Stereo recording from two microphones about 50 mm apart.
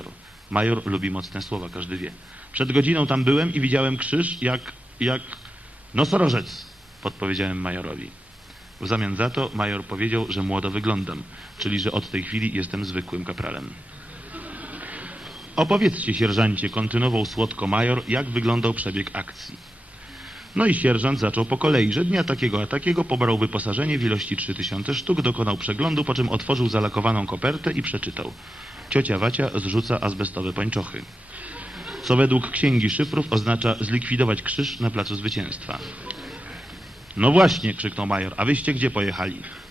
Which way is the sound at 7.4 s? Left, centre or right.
Right.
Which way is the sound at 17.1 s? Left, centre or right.
Centre.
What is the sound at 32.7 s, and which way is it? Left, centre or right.
A man's voice, centre.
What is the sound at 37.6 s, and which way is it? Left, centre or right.
Speech, right.